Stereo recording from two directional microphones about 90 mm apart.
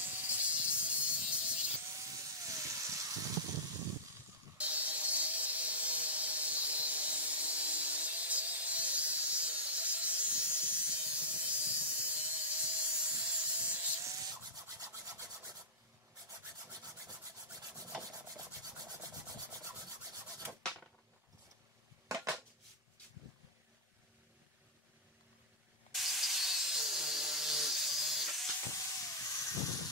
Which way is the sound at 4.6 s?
15° right (ahead or behind).